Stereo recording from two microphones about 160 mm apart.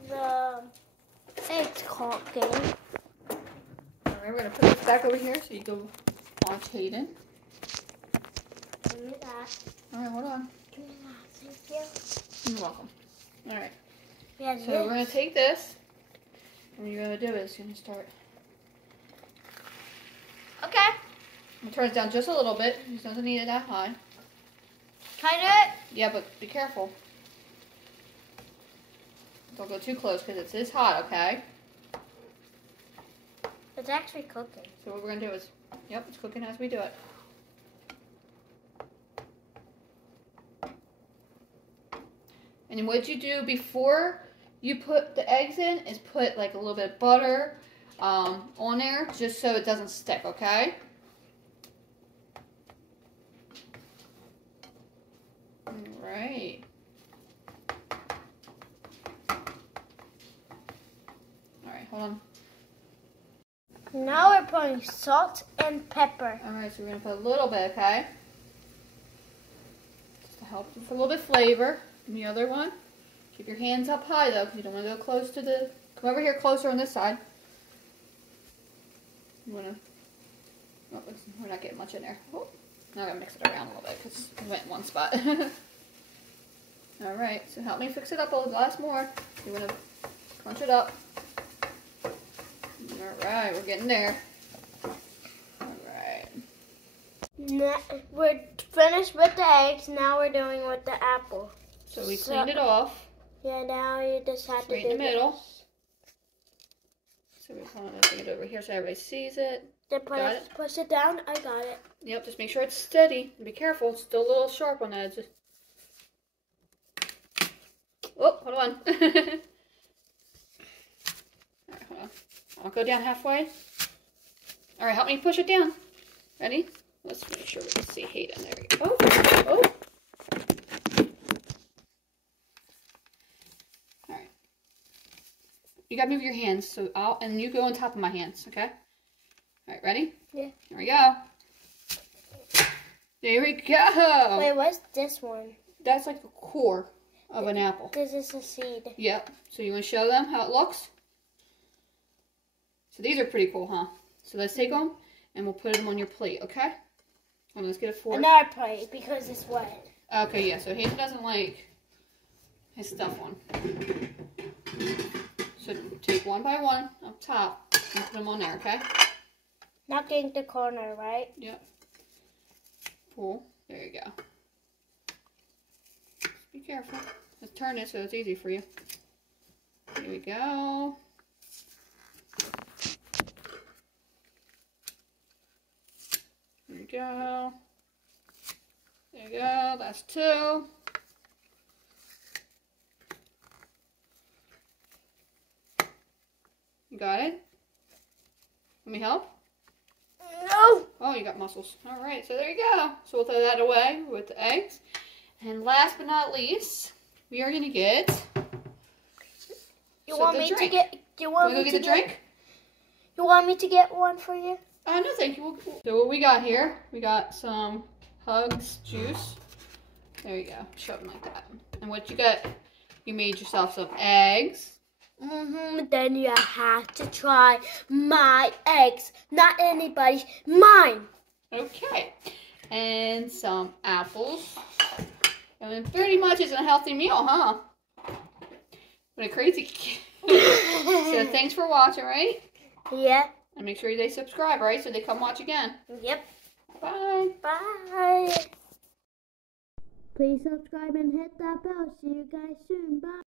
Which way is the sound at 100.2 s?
20° right (ahead or behind).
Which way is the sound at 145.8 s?
35° left (ahead or behind).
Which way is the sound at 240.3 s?
20° left (ahead or behind).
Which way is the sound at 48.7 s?
25° left (ahead or behind).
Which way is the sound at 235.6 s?
35° left (ahead or behind).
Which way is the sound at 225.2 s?
20° left (ahead or behind).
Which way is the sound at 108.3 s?
40° left (ahead or behind).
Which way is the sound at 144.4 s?
15° left (ahead or behind).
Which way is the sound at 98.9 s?
15° left (ahead or behind).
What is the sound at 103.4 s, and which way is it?
Speech, 20° left (ahead or behind).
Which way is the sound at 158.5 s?
15° left (ahead or behind).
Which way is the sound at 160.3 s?
35° left (ahead or behind).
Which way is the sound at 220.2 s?
35° left (ahead or behind).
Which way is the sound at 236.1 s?
40° left (ahead or behind).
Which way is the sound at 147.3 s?
35° left (ahead or behind).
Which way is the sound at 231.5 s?
35° left (ahead or behind).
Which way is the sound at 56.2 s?
25° left (ahead or behind).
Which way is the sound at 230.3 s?
20° left (ahead or behind).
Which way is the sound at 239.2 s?
40° left (ahead or behind).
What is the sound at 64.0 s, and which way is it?
A woman's voice, 10° left (ahead or behind).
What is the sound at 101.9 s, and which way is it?
Speech, 45° left (ahead or behind).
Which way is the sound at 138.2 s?
35° left (ahead or behind).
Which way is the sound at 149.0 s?
35° left (ahead or behind).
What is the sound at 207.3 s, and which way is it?
Speech, 40° left (ahead or behind).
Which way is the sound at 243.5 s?
40° left (ahead or behind).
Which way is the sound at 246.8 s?
35° left (ahead or behind).